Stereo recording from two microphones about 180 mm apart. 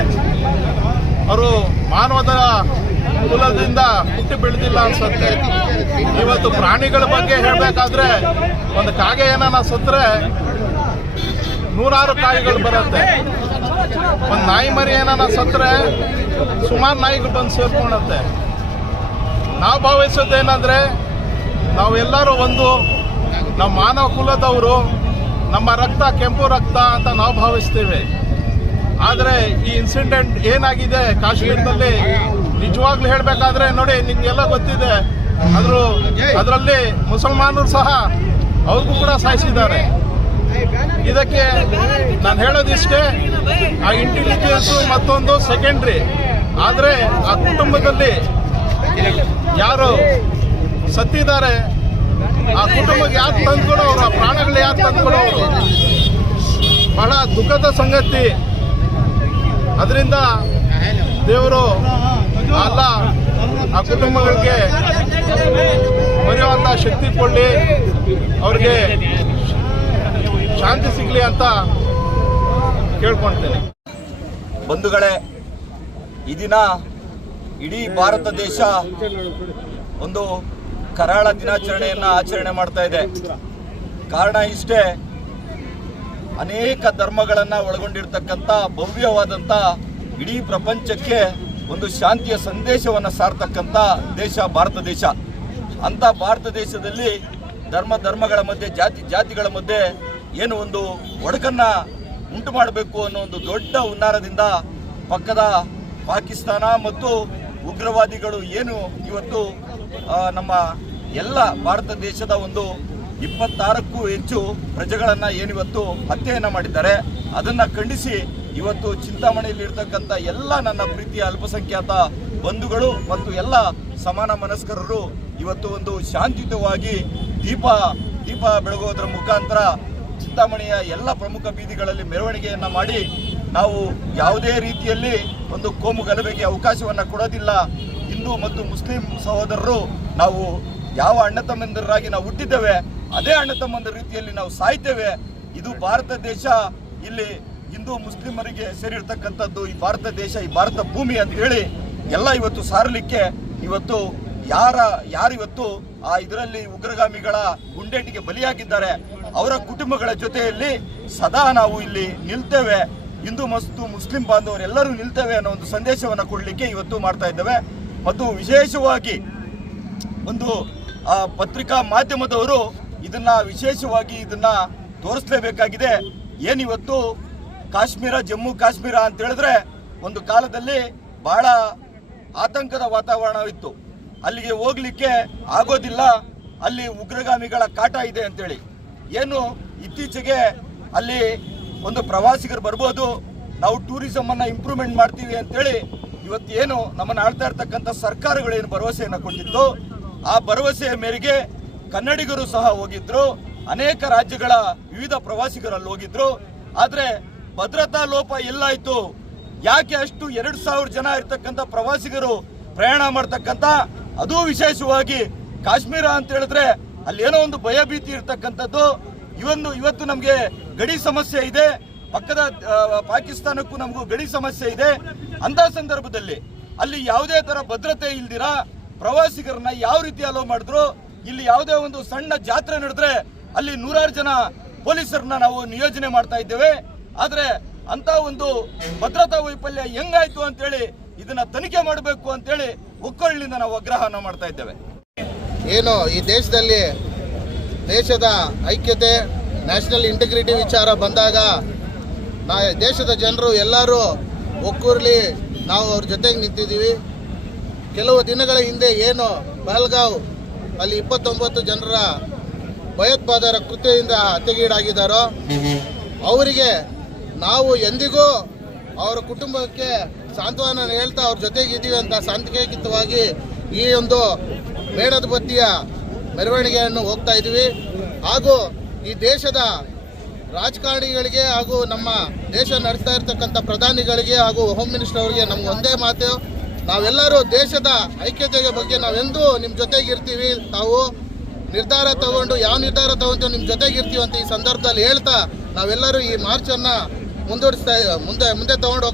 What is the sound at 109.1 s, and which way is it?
Speech, 30° right (ahead or behind).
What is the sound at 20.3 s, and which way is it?
Speech, 10° right (ahead or behind).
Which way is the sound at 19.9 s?
35° right (ahead or behind).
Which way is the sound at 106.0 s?
5° right (ahead or behind).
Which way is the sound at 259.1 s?
10° right (ahead or behind).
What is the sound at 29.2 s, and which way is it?
Speech, 35° right (ahead or behind).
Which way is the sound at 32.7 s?
30° right (ahead or behind).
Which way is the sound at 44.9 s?
5° right (ahead or behind).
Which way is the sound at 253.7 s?
35° right (ahead or behind).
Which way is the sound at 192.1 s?
10° right (ahead or behind).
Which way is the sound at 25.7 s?
35° right (ahead or behind).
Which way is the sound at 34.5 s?
30° right (ahead or behind).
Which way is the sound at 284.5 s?
30° right (ahead or behind).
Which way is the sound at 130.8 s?
30° right (ahead or behind).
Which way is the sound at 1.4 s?
25° right (ahead or behind).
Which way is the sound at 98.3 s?
30° right (ahead or behind).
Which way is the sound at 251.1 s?
30° right (ahead or behind).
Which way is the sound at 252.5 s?
5° right (ahead or behind).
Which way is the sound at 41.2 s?
30° right (ahead or behind).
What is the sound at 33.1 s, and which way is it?
Speech, 5° right (ahead or behind).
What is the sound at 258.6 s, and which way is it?
Speech, 35° right (ahead or behind).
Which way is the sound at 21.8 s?
30° right (ahead or behind).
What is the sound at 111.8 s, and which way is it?
Speech, 30° right (ahead or behind).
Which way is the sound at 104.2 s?
30° right (ahead or behind).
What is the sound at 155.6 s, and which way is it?
Speech, 30° right (ahead or behind).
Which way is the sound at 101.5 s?
10° right (ahead or behind).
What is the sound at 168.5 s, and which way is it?
Speech, 5° right (ahead or behind).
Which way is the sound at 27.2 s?
10° right (ahead or behind).